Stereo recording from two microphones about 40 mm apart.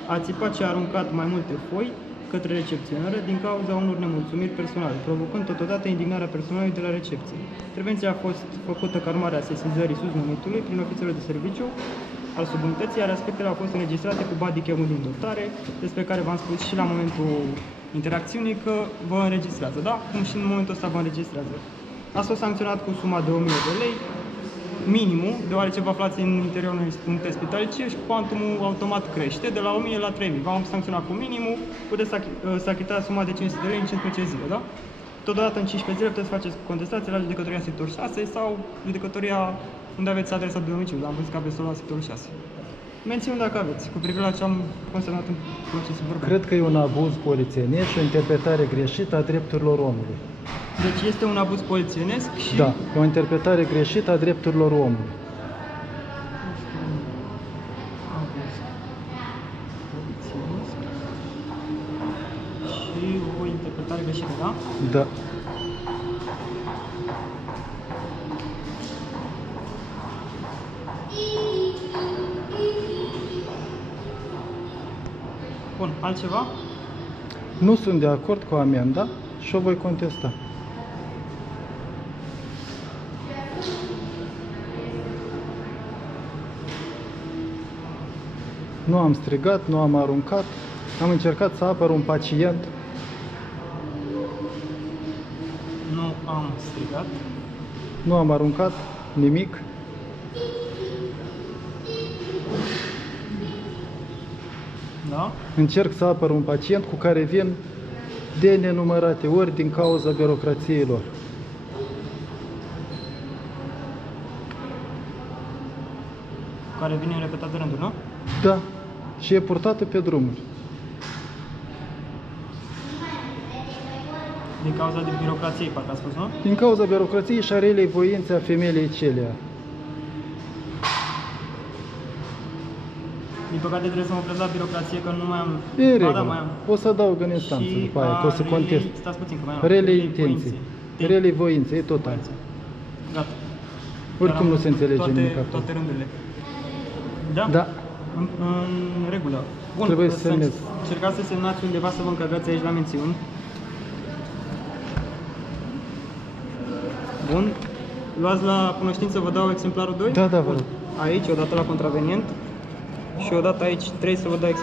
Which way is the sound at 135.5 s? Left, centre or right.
Left.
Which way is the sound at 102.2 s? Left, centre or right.
Left.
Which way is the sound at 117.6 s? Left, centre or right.
Left.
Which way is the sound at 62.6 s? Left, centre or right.
Left.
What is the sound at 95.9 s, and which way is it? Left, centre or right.
Speech, left.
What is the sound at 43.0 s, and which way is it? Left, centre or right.
A man's voice, left.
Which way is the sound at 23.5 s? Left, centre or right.
Left.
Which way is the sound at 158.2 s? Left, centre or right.
Left.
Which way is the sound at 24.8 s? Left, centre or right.
Left.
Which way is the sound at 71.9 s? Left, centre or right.
Left.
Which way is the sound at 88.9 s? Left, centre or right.
Left.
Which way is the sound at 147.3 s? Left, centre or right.
Left.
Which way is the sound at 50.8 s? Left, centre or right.
Left.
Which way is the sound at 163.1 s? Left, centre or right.
Left.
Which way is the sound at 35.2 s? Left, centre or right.
Left.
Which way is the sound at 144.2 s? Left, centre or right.
Left.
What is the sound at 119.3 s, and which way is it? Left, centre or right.
A man's voice, left.